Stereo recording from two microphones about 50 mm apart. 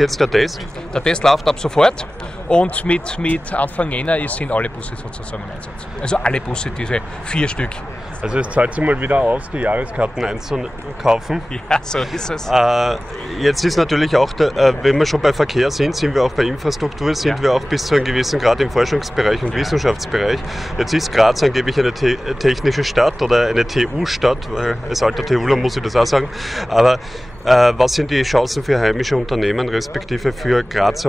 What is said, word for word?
Jetzt der Test. Der Test läuft ab sofort und mit, mit Anfang Jänner sind alle Busse sozusagen im Einsatz. Also alle Busse, diese vier Stück. Also es zahlt sich mal wieder aus, die Jahreskarten einzukaufen. Ja, so ist es. Äh, jetzt ist natürlich auch, der, äh, wenn wir schon bei Verkehr sind, sind wir auch bei Infrastruktur, sind ja. wir auch bis zu einem gewissen Grad im Forschungsbereich und ja. Wissenschaftsbereich. Jetzt ist Graz angeblich eine te technische Stadt oder eine T U-Stadt, als alter TUler muss ich das auch sagen. Aber äh, was sind die Chancen für heimische Unternehmen, respektive für Grazer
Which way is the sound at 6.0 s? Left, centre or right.
Centre.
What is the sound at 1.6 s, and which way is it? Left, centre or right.
Speech, centre.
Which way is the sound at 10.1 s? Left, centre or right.
Centre.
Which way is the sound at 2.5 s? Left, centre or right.
Left.